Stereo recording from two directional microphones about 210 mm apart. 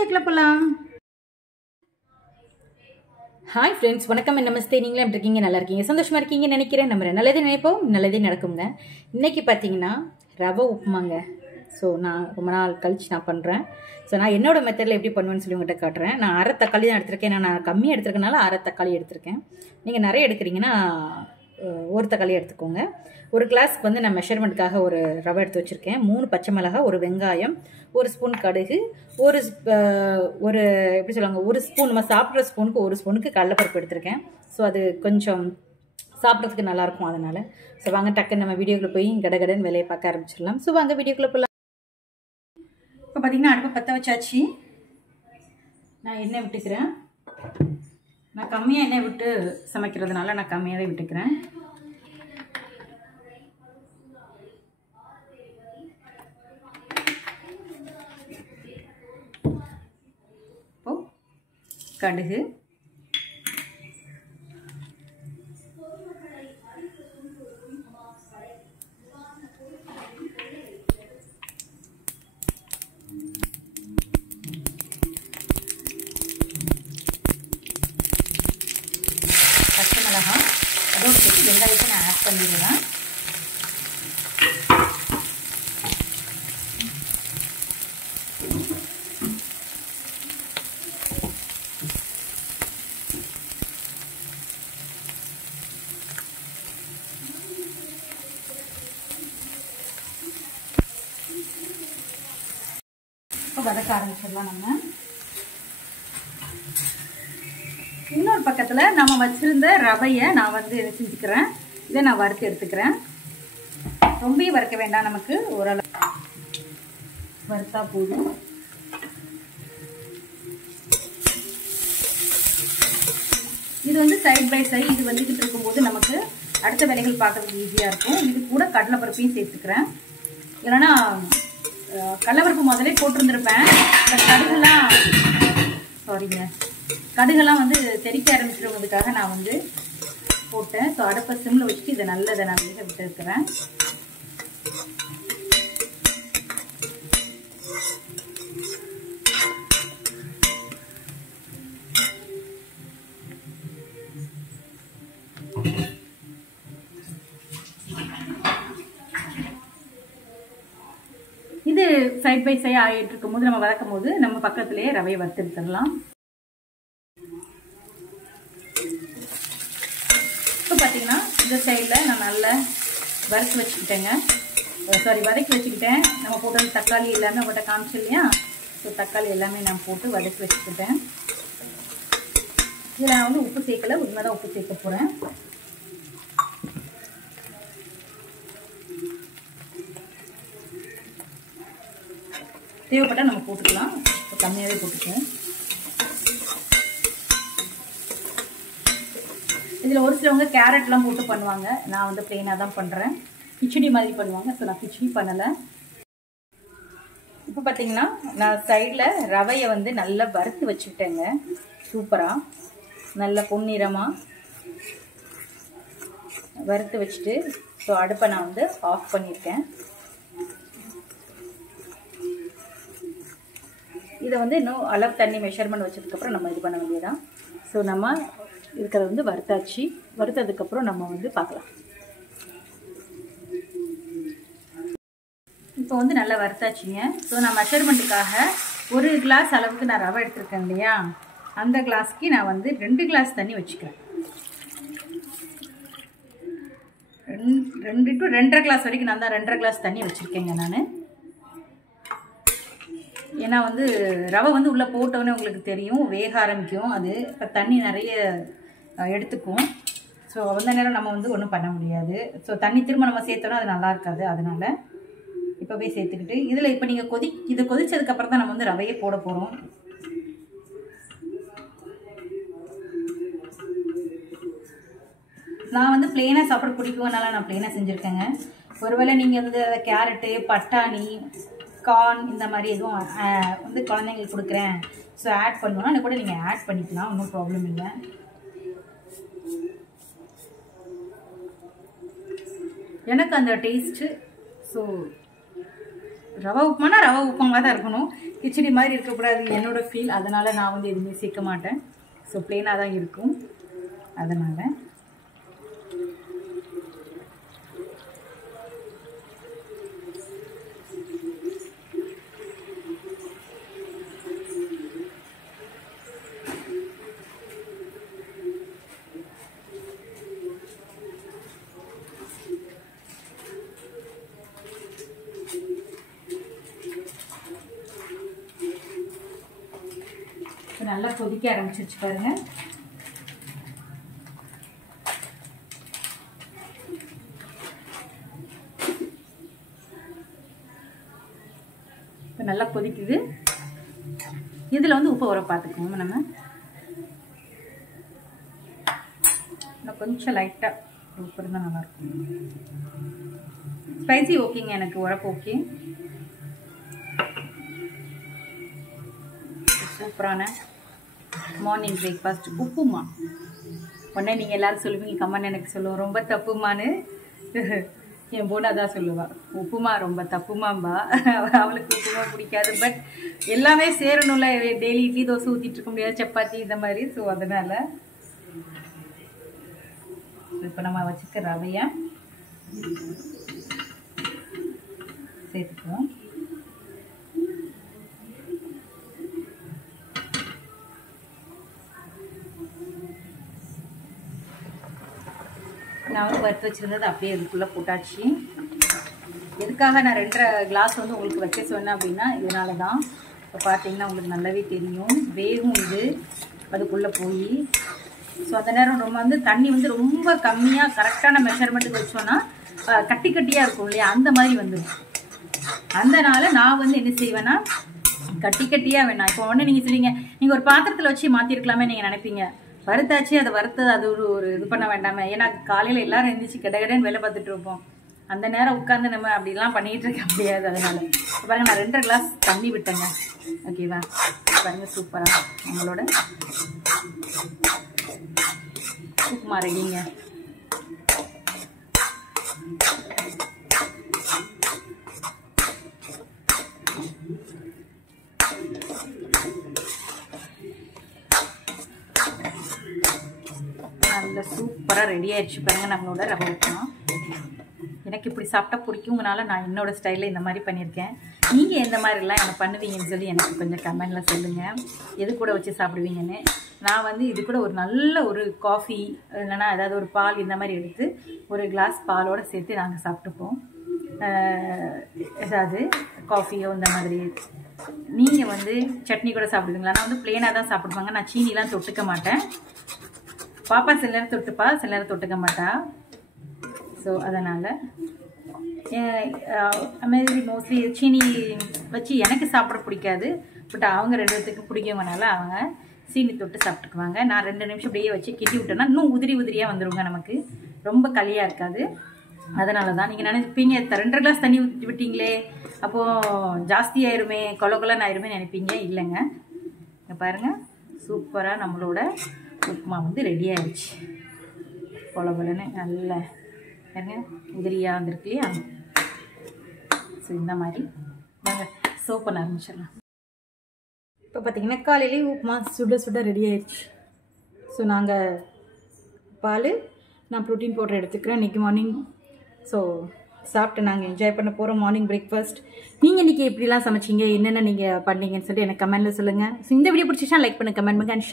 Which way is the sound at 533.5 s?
30° right (ahead or behind).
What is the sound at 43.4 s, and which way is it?
A woman's voice, 20° right (ahead or behind).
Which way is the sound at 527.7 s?
20° right (ahead or behind).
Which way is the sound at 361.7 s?
Centre (ahead or behind).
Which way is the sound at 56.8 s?
5° left (ahead or behind).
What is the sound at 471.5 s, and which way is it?
Speech, 10° right (ahead or behind).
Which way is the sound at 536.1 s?
15° right (ahead or behind).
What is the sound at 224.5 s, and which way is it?
Speech, 15° right (ahead or behind).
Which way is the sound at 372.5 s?
5° right (ahead or behind).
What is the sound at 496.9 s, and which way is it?
A woman's voice, centre (ahead or behind).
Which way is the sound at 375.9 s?
Centre (ahead or behind).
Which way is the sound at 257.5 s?
20° right (ahead or behind).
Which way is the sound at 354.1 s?
5° right (ahead or behind).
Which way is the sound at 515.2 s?
10° right (ahead or behind).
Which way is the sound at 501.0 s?
10° right (ahead or behind).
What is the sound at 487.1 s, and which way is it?
Speech, 5° right (ahead or behind).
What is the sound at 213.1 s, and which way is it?
Speech, 15° right (ahead or behind).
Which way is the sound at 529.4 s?
30° right (ahead or behind).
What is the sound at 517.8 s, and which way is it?
Dishes, centre (ahead or behind).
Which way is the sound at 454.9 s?
Centre (ahead or behind).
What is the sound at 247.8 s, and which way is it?
A woman's voice, centre (ahead or behind).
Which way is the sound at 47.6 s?
45° right (ahead or behind).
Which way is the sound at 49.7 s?
5° right (ahead or behind).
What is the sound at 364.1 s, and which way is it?
A woman's voice, 5° right (ahead or behind).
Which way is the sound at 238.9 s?
15° right (ahead or behind).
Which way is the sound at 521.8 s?
Centre (ahead or behind).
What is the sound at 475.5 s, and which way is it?
Speech, 10° right (ahead or behind).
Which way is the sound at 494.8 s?
5° left (ahead or behind).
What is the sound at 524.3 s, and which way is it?
A woman's voice, 25° right (ahead or behind).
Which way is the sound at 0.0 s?
10° right (ahead or behind).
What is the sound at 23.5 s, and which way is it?
A woman's voice, 35° right (ahead or behind).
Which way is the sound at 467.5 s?
Centre (ahead or behind).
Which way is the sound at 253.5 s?
10° right (ahead or behind).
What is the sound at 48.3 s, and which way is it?
Speech, 30° right (ahead or behind).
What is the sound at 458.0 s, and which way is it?
A woman's voice, centre (ahead or behind).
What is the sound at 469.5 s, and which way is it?
Speech, 5° right (ahead or behind).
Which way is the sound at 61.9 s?
Centre (ahead or behind).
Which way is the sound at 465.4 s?
Centre (ahead or behind).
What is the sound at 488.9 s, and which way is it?
Speech, 10° right (ahead or behind).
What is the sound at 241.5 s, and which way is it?
A woman's voice, 5° right (ahead or behind).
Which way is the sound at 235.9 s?
Centre (ahead or behind).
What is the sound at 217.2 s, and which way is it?
Speech, 15° right (ahead or behind).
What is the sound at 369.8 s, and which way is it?
A woman's voice, centre (ahead or behind).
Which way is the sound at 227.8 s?
Centre (ahead or behind).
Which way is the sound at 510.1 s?
Centre (ahead or behind).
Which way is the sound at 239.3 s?
Centre (ahead or behind).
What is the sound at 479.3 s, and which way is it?
Speech, 10° right (ahead or behind).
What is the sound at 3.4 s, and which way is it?
A woman's voice, 20° right (ahead or behind).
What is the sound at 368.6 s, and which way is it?
Speech, 20° right (ahead or behind).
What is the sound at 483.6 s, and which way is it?
Speech, 10° right (ahead or behind).